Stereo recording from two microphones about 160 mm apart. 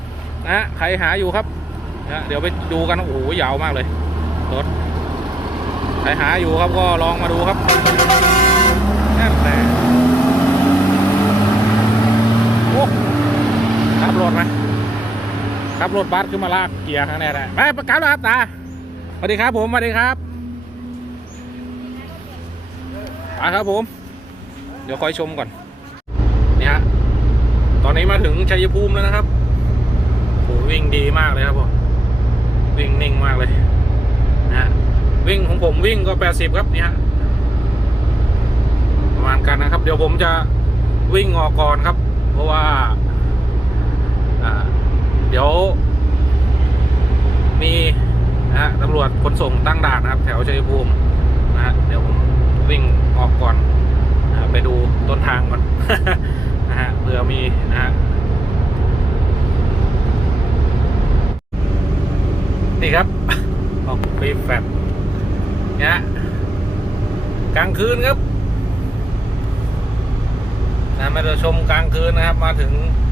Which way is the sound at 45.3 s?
20° left (ahead or behind).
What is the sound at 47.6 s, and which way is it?
Speech, 15° left (ahead or behind).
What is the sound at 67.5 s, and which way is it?
Speech, 10° left (ahead or behind).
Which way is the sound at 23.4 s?
30° left (ahead or behind).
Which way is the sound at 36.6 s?
Centre (ahead or behind).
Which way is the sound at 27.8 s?
5° left (ahead or behind).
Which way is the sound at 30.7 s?
10° left (ahead or behind).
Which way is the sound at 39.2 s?
20° left (ahead or behind).